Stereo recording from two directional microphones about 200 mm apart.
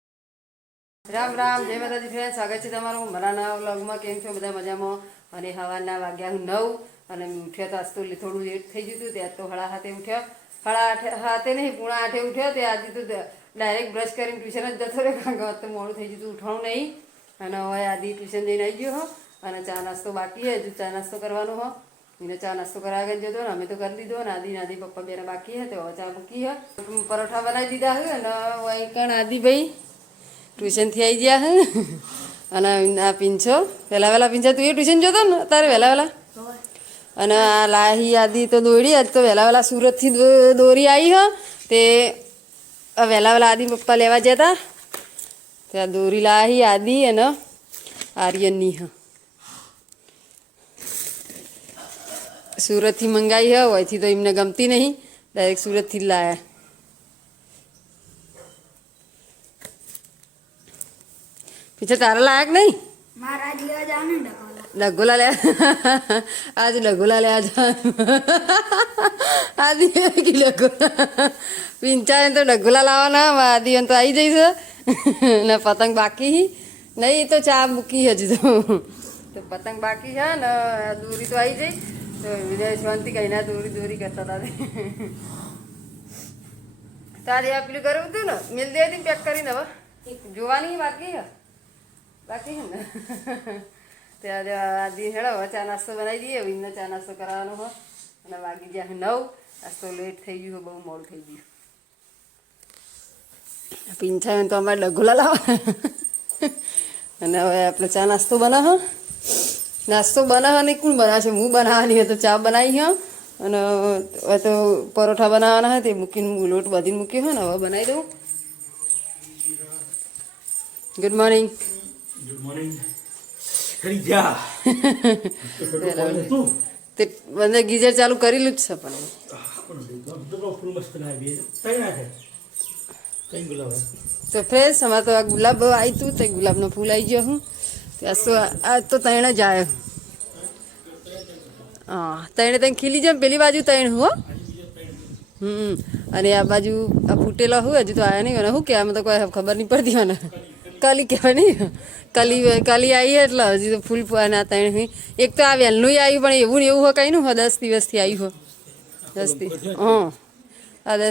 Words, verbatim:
રામ રામ, જય માતાજી ફ્રેન્ડ, સ્વાગત છે તમારું મારા નવા વ્લોગમાં. કેમ છો બધા? મજામાં. અને સવારના વાગ્યા નવ અને ઉઠ્યા તો આજ તો થોડું લેટ થઈ ગયું હતું. ત્યાં તો સાડા હાથે ઉઠ્યા, સાડા આઠે હાથે નહીં પૂણા આઠે ઉઠ્યો. તે આજે તો ડાયરેક્ટ બ્રશ કરીને ટ્યુશન જ જતો રહે, કારણ કે તો મોડું થઈ ગયું, ઉઠવાનું નહીં. અને હવે આદિ ટ્યુશન જઈને આવી ગયો હો, અને ચા નાસ્તો બાકી હે, હજુ ચા નાસ્તો કરવાનો હો. એને ચા નાસ્તો કરાવી જતો ને અમે તો કરી દીધો. ને આદિ આદિ પપ્પા બેને બાકી હે, તો હવે ચા મૂકી હે. પરોઠા બનાવી દીધા હે. અને અહીં કણ આદિભાઈ ટ્યુશનથી આવી ગયા હે. અને આ પીંછો વહેલા વહેલા પીંછા તું એ ટ્યુશન જતો ને તારે વહેલા વહેલા. અને આ લાહી આદિ તો દોડી, આજ તો વહેલા વહેલા સુરતથી દોરી આવી હ. તે વહેલા વહેલા આદિ પપ્પા લેવા જતા ત્યાં દોરી લાહી આદિ અને આર્યનની હ સુરતથી મંગાવી હ. હોયથી તો એમને ગમતી નહીં, ડાયરેક્ટ સુરતથી જ લાયા. પીછે તારા લાયક નહીં, ડગોલા લે આજ ડગોલા લે આજ આદિ ડગોલા પીંચા તો ડગોલા લાવવાના. આદિ તો આવી જઈશ ને પતંગ બાકી નહીં, તો ચા મૂકી હજુ તો તો પતંગ બાકી છે ને દોરી તો આવી જઈ. તો વિજય શાંતિ કઈ ના દોરી દોરી કરતા હતા. તારે આ પેલું કરવું હતું ને, મિલ દે હતી પેક કરીને. હવે જોવાની બાકી હે બાકી છે ને. ત્યારે આદિ હેડો ચા નાસ્તો બનાવી દઈએ. એમને ચા નાસ્તો કરાવવાનો હોય. અને વાગી ગયા નવ. આજ તો લેટ થઈ ગયું, બહુ મોડું થઈ ગયું. પીંછા તો અમારે ડગોલા લાવવા. અને હવે આપણે ચા નાસ્તો બનાવ. નાસ્તો બનાવવાની કોણ બનાવશે? હું બનાવવાની હોય તો ચા બનાવી હા. અને હવે તો પરોઠા બનાવવાના હોય, તે મૂકીને લોટ બધીને મૂક્યો હોય ને હવે બનાવી દઉં. Good morning. Good morning. તે બંને ગીઝર ચાલુ કરેલું જ છે. પણ તો ફ્રેશ અમારે તો આ ગુલાબ આવી તું, તે ગુલાબનો ફૂલ આવી ગયો હું. ત્યાં તો આજ તો તૈણ જ આવ્યો. હા, તૈણે તૈણ ખીલી જાય. પેલી બાજુ તૈણ હો. હમ અને આ બાજુ આ ફૂટેલો હું હજુ તો આવ્યા નહીં. અને શું કે આમાં તો કોઈ ખબર નહીં પડતી હોય ને. કલી કહેવાય નહીં, કલી કલી આવી એટલે હજી તો ફૂલ અને આ તૈણ હોય. એક તો આ વહેલું આવ્યું, પણ એવું ને એવું હોય કંઈ નું હોય. દસ દિવસથી આવ્યું હોય, દસ દિવસ. હા આ દસ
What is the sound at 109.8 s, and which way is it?
Speech, 20° right (ahead or behind).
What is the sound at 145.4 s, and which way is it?
A woman's voice, 5° right (ahead or behind).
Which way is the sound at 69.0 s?
15° right (ahead or behind).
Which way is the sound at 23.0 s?
10° left (ahead or behind).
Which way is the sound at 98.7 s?
5° left (ahead or behind).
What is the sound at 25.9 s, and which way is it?
Speech, 15° left (ahead or behind).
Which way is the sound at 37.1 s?
5° right (ahead or behind).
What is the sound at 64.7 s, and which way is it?
Speech, 10° right (ahead or behind).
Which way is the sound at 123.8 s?
5° right (ahead or behind).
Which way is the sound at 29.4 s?
Centre (ahead or behind).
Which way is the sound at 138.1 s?
25° right (ahead or behind).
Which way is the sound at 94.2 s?
5° left (ahead or behind).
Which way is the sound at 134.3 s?
15° right (ahead or behind).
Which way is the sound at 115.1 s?
5° right (ahead or behind).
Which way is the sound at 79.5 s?
5° left (ahead or behind).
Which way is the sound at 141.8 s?
5° right (ahead or behind).